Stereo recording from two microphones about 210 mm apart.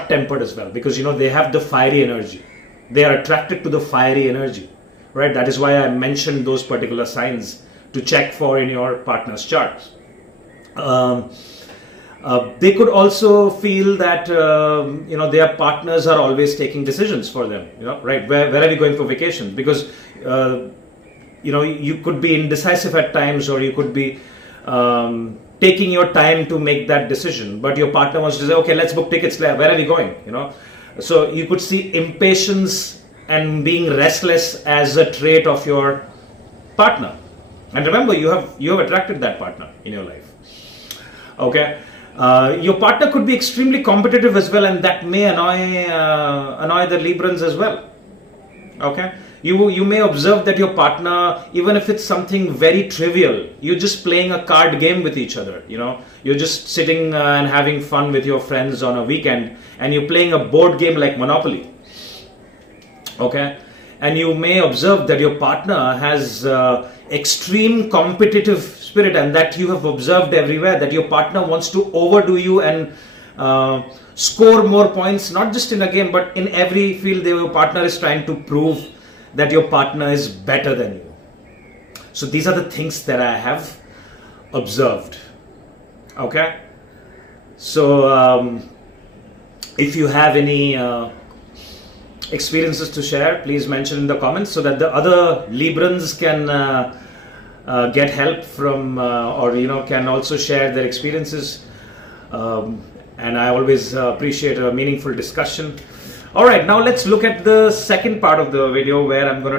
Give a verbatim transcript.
tempered as well, because you know they have the fiery energy. They are attracted to the fiery energy, right? That is why I mentioned those particular signs to check for in your partner's charts. Um, uh, they could also feel that uh, you know their partners are always taking decisions for them. You know, right? Where where are we going for vacation? Because uh, you know you could be indecisive at times, or you could be um, taking your time to make that decision. But your partner wants to say, okay, let's book tickets. Where are we going? You know, so you could see impatience and being restless as a trait of your partner. And remember, you have you have attracted that partner in your life. Okay, uh, your partner could be extremely competitive as well, and that may annoy uh, annoy the Librans as well. Okay, you you may observe that your partner, even if it's something very trivial, you're just playing a card game with each other. You know, you're just sitting uh, and having fun with your friends on a weekend, and you're playing a board game like Monopoly. Okay, and you may observe that your partner has uh, extreme competitive spirit, and that you have observed everywhere, that your partner wants to overdo you and uh, score more points, not just in a game but in every field. Your partner is trying to prove that your partner is better than you. So these are the things that I have observed. Okay, so um, if you have any uh, experiences to share, please mention in the comments so that the other Librans can uh, uh, get help from uh, or you know can also share their experiences, um, and I always uh, appreciate a meaningful discussion. Alright, now let's look at the second part of the video, where I'm going to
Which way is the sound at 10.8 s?
15° left (ahead or behind).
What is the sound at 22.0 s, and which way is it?
Speech, 15° left (ahead or behind).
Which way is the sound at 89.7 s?
15° left (ahead or behind).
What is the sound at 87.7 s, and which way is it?
Speech, 15° left (ahead or behind).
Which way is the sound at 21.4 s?
15° left (ahead or behind).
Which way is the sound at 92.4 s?
15° left (ahead or behind).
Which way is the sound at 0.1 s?
15° left (ahead or behind).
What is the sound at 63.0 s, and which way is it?
Speech, 15° left (ahead or behind).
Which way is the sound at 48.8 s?
15° left (ahead or behind).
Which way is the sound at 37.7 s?
15° left (ahead or behind).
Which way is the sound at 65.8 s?
15° left (ahead or behind).